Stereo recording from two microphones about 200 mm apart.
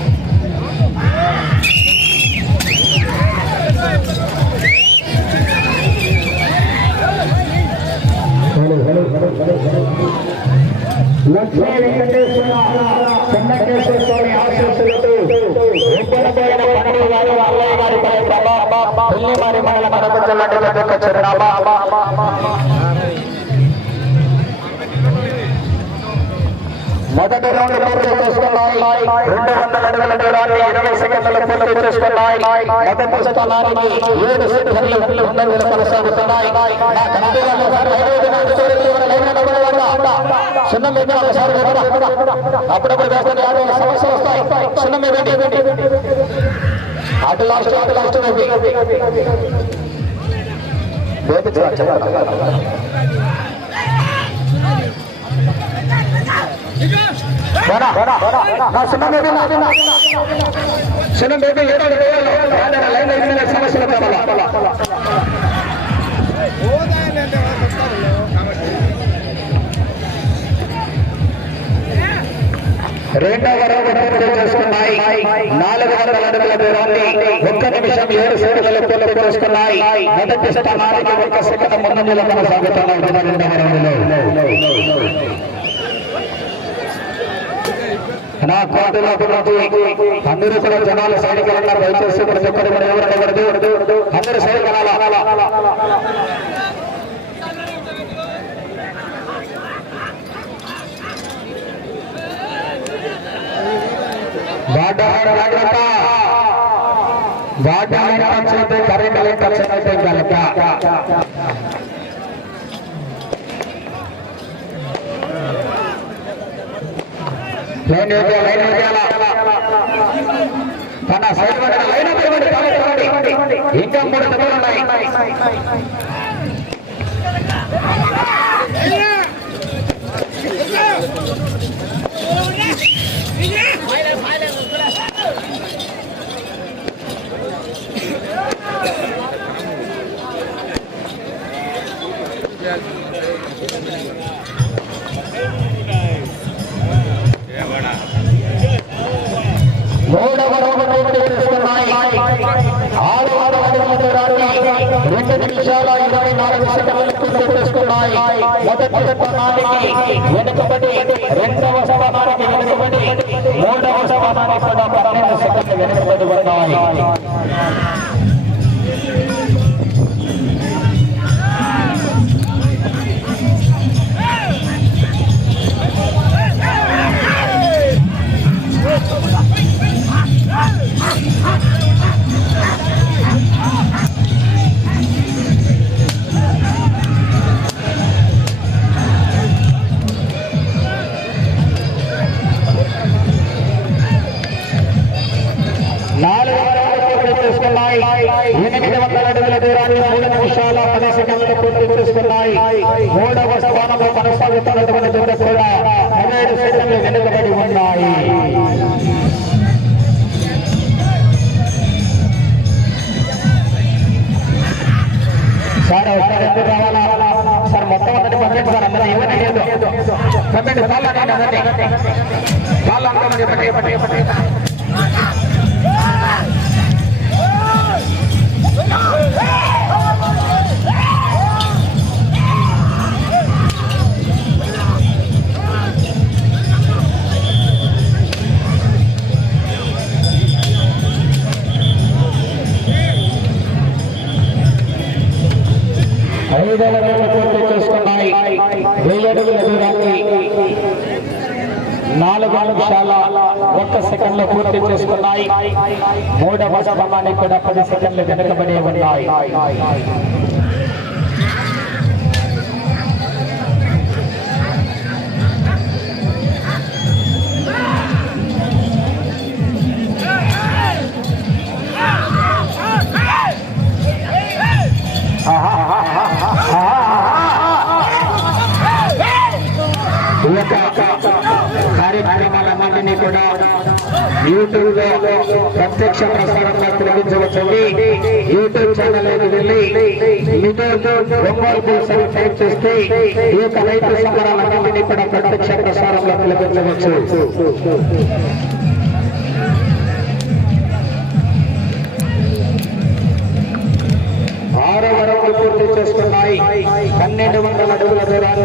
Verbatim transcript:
లక్ష్మీ వెంకటేశ్వర చెన్నకేశ్వర స్వామి ఆశీస్సులతో ఉప్పనపోయిన పనులు గారు అల్లయ్య గారి పల్లిమారి మండల కనపడలటువంటి చిరునామా మొదటి రౌండ్ పూర్తి చేసుకున్నాయి. రెండు వందల అడుగుల దూరాన్ని ఇరవై సెకండ్లు పూర్తి చేసుకున్నాయి. మొదటి స్థానానికి ఏడు సెకండ్లు ముందంజలు కొనసాగుతున్నాయి. చిన్న మీద అప్పుడప్పుడు వేస్తే యాభై సమస్యలు వస్తాయి. చిన్న మీద అటు లాస్ట్ అటు లాస్ట్ చిన్న బేబీ ఏడో లైన్ సమస్యలు రెండవ రౌండ్ పూర్తి చేసుకున్నాయి. నాలుగు వందల అడుగుల దూరాన్ని ఒక్క నిమిషం ఏడు సెకండ్లు పూర్తి చేసుకున్నాయి. మొదటి స్థానానికి ఒక్క సెకండ్ ముందంజలో కొనసాగుతున్నాయి. రెండవ రౌండ్లో నా కోటలో అందరూ కూడా జనాలు సైనికులు దయచేసి ప్రతి ఒక్కరు కూడా ఎవరు అందరూ సైనికులు కరెంట్ అయితే కనుక లైన్ లైన్ తన సైడ్ లైన్ ఇంకా మూడు దెబ్బలు ఉన్నాయి. మూడవ రౌండ్ పూర్తి చేసుకున్నాయి. ఆరు ఆరు అడుగుల దూరాన్ని రెండు నిమిషాల ఇరవై నాలుగు సెకండ్లు పూర్తి చేసుకున్నాయి. మొదటి స్థానానికి వెనుకబడి రెండవ స్థానానికి వెనుకబడి మూడవ స్థానానికి కూడా పన్నెండు సెకండ్లు వెనుకబడి ఉన్నాయి. ఎనిమిది వందల అడుగుల దూరాన్ని మూడు నిమిషాల పది సెకండ్లు పూర్తి చేసుకున్నాయి. మూడవ స్థానంలో కొనసాగుతున్నటువంటి జత కూడా పదిహేడు సెకండ్లు వెనుకబడి ఉన్నాయి. సార్ ఒకసారి ఎందుకు రావాలా సార్? మొత్తం అందరి పంపించారు సార్. అందరూ ఏమని లేదు పంపిండి ఐదవ పూర్తి చేసుకున్నాయి. వెయ్యి అడుగుల దూరాన్ని నాలుగు నిమిషాల ఒక్క సెకండ్లు పూర్తి చేసుకున్నాయి. మూడవ స్థానానికి కూడా పది సెకండ్లు వెనుకబడి ఉన్నాయి. కార్యక్రమాలన్నింటినీ కూడా యూట్యూబ్ లో ప్రత్యక్ష ప్రసారంగా తిరిగించవచ్చండి. యూట్యూబ్ ఛానల్ వెళ్ళి టైప్ చేస్తే ఈ యొక్క రైతు సంబరాలన్నింటినీ కూడా ప్రత్యక్ష ప్రసారంలో తిరిగించవచ్చు. ఆరవ రౌండ్ పూర్తి చేసుకున్నాయి. పన్నెండు వందల అడుగుల దూరాన్ని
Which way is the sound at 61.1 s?
55° left (ahead or behind).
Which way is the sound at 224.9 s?
15° left (ahead or behind).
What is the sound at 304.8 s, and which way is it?
A man's voice, 50° left (ahead or behind).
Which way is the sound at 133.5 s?
50° right (ahead or behind).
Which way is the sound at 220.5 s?
50° left (ahead or behind).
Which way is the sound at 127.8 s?
15° left (ahead or behind).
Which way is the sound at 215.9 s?
45° left (ahead or behind).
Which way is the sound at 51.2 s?
20° right (ahead or behind).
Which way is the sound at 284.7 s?
55° left (ahead or behind).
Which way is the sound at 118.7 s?
55° left (ahead or behind).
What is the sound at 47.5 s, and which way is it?
Speech, 25° right (ahead or behind).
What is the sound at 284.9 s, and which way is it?
Speech, 55° left (ahead or behind).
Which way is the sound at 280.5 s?
55° left (ahead or behind).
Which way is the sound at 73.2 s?
50° left (ahead or behind).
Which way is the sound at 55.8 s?
15° right (ahead or behind).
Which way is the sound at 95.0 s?
50° left (ahead or behind).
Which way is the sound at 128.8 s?
50° left (ahead or behind).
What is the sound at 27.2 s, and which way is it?
A man's voice, 25° right (ahead or behind).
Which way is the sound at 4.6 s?
60° left (ahead or behind).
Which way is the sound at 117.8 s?
55° left (ahead or behind).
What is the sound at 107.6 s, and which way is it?
A man's voice, 55° left (ahead or behind).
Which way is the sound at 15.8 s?
35° right (ahead or behind).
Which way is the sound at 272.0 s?
5° left (ahead or behind).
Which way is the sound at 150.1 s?
25° right (ahead or behind).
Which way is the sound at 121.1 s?
55° left (ahead or behind).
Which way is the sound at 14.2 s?
45° right (ahead or behind).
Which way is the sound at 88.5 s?
50° left (ahead or behind).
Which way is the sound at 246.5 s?
35° right (ahead or behind).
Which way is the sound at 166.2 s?
30° right (ahead or behind).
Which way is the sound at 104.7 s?
50° left (ahead or behind).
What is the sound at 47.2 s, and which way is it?
Speech, 25° right (ahead or behind).